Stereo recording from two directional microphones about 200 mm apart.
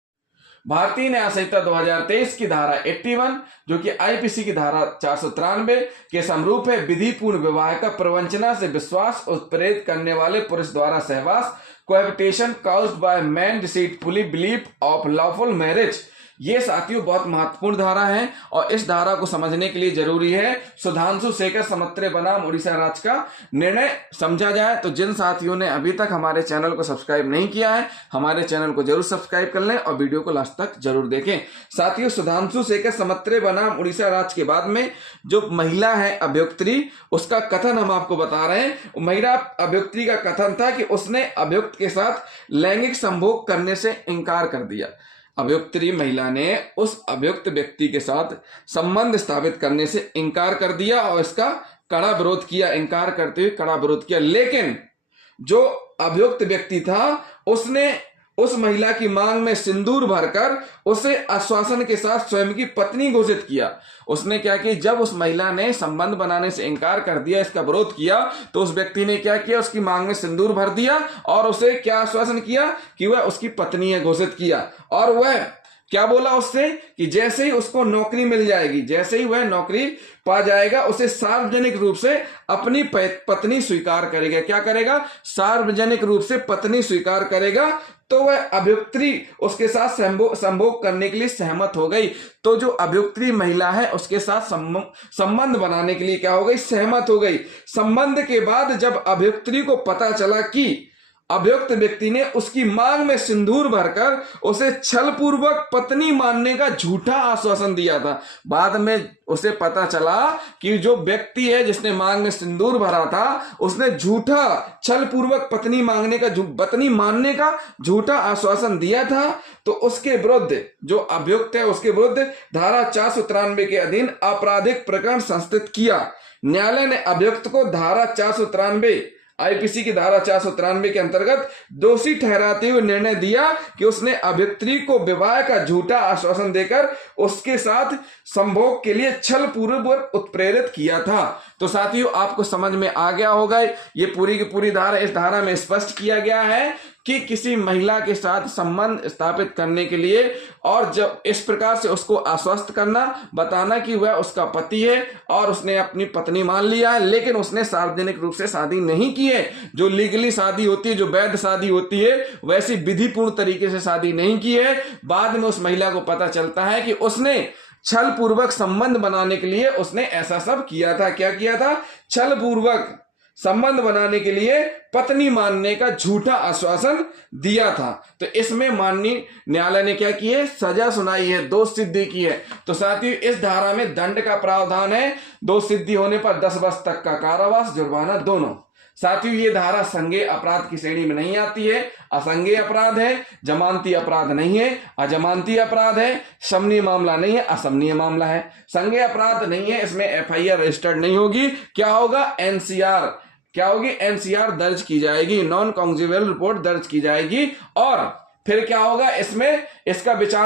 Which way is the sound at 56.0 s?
35° right (ahead or behind).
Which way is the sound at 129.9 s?
35° right (ahead or behind).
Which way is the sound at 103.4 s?
30° right (ahead or behind).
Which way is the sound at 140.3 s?
40° right (ahead or behind).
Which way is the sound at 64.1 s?
25° right (ahead or behind).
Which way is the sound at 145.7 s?
35° right (ahead or behind).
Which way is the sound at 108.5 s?
15° right (ahead or behind).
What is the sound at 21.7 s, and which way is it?
Speech, 45° right (ahead or behind).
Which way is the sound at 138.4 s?
40° right (ahead or behind).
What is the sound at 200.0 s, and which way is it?
Speech, 40° right (ahead or behind).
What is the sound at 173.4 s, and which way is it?
Speech, 35° right (ahead or behind).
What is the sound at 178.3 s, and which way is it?
Speech, 40° right (ahead or behind).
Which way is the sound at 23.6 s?
35° right (ahead or behind).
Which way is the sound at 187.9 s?
40° right (ahead or behind).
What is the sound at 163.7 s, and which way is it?
Speech, 25° right (ahead or behind).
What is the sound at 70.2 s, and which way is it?
Speech, 15° right (ahead or behind).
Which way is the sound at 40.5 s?
35° right (ahead or behind).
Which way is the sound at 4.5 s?
35° right (ahead or behind).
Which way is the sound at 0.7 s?
40° right (ahead or behind).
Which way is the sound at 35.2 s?
25° right (ahead or behind).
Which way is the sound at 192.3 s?
45° right (ahead or behind).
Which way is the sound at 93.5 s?
20° right (ahead or behind).